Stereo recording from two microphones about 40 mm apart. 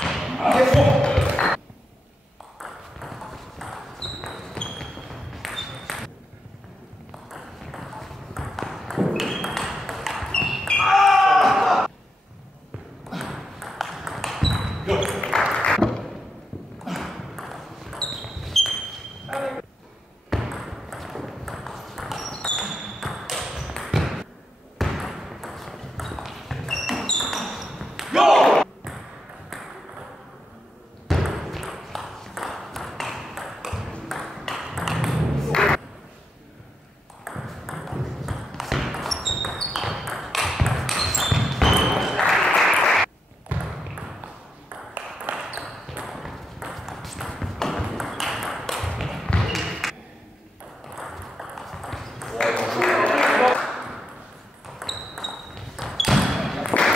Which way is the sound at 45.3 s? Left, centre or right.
Right.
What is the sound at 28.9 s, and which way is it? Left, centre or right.
Ping, centre.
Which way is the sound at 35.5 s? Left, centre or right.
Centre.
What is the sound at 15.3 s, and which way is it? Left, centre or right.
Music, centre.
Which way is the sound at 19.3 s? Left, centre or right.
Centre.